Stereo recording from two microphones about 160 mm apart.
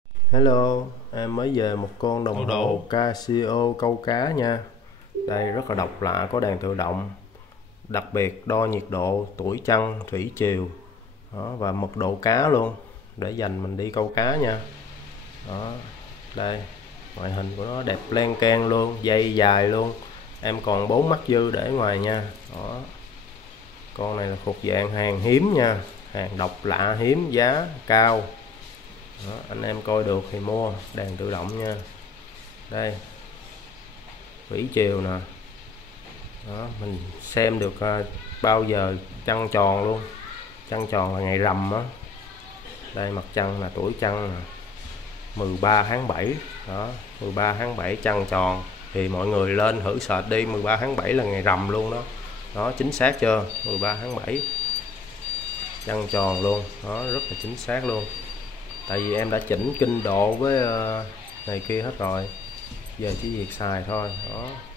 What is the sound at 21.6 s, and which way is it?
Speech, 25° left (ahead or behind).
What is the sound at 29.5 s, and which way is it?
Speech, 25° left (ahead or behind).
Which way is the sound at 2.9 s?
25° left (ahead or behind).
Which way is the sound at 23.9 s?
25° left (ahead or behind).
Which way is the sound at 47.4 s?
20° left (ahead or behind).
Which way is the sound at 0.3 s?
25° left (ahead or behind).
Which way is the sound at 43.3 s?
25° left (ahead or behind).